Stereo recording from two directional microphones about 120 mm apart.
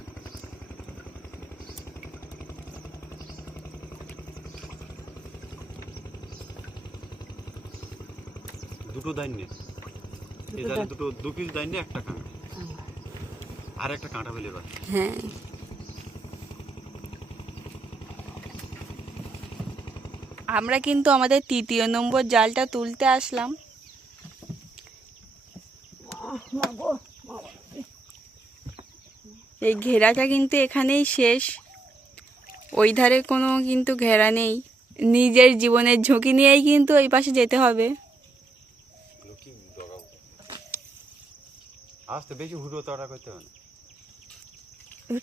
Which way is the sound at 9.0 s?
5° right (ahead or behind).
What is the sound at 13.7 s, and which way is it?
Speech, centre (ahead or behind).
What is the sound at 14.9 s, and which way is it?
A woman's voice, 15° right (ahead or behind).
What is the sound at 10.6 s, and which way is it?
A woman's voice, 10° right (ahead or behind).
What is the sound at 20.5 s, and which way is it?
A woman's voice, 10° right (ahead or behind).